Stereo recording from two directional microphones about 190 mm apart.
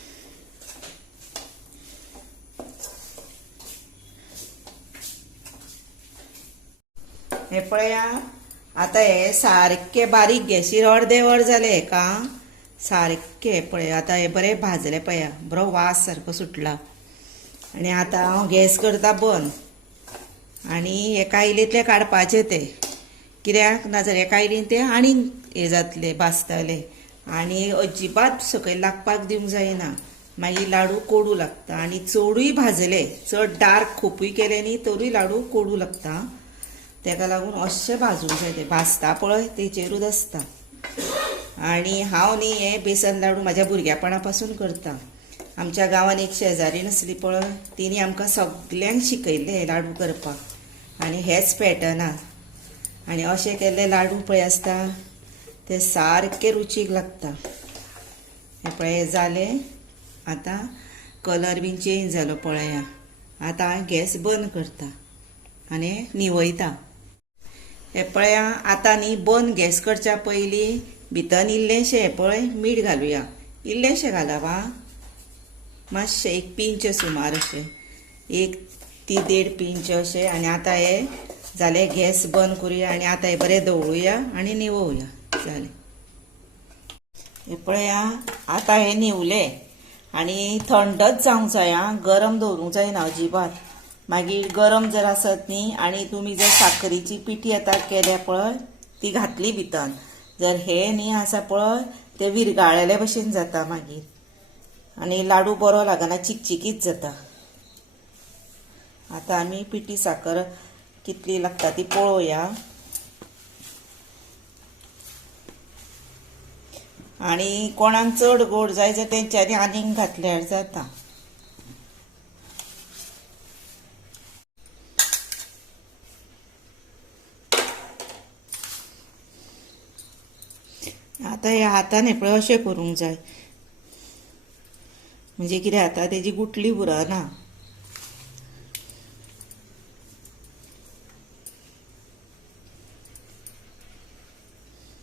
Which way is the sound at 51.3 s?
55° right (ahead or behind).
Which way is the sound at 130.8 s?
45° right (ahead or behind).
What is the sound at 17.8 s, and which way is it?
A woman's voice, 55° right (ahead or behind).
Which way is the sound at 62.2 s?
55° right (ahead or behind).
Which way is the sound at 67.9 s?
55° right (ahead or behind).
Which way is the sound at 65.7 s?
50° right (ahead or behind).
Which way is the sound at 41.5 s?
55° right (ahead or behind).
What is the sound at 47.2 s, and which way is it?
Speech, 55° right (ahead or behind).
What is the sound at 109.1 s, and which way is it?
Speech, 30° right (ahead or behind).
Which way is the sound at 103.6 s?
20° right (ahead or behind).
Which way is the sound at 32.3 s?
55° right (ahead or behind).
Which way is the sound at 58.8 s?
60° right (ahead or behind).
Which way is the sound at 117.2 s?
35° right (ahead or behind).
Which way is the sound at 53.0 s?
55° right (ahead or behind).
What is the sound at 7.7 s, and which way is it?
A woman's voice, 50° right (ahead or behind).